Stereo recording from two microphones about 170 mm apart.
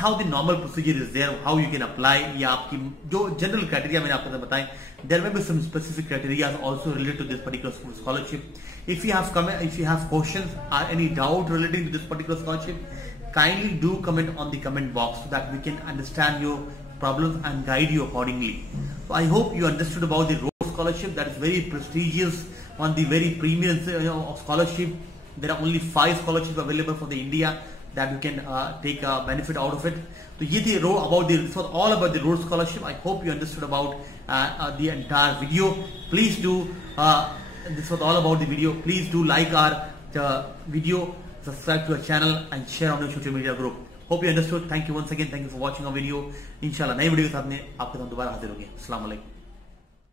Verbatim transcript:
how the normal procedure is there, how you can apply, या आपकी जो general criteria मैंने आपको बताएं. There may be some specific criteria also related to this particular scholarship. If you have comment, if you have questions or any doubt relating to this particular scholarship, kindly do comment on the comment box so that we can understand your problems and guide you accordingly. So I hope you understood about the Rose Scholarship. That is very prestigious one, the very premium you know, scholarship. There are only five scholarships available for the India that you can uh, take a benefit out of it. So ye the about the so all about the Rhodes Scholarship. I hope you understood about uh, uh, the entire video. Please do uh, this was all about the video. Please do like our uh, video, subscribe to our channel and share on your social media group. Hope you understood. Thank you once again. Thank you for watching our video. Inshallah नई video के साथ में आपके साथ दोबारा हाजिर होंगे. अस्सलाम वालेकुम.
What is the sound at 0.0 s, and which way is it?
A man's voice, 15° right (ahead or behind).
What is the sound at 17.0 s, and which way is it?
A man's voice, 15° right (ahead or behind).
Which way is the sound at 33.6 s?
15° right (ahead or behind).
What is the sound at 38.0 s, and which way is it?
A man's voice, 15° right (ahead or behind).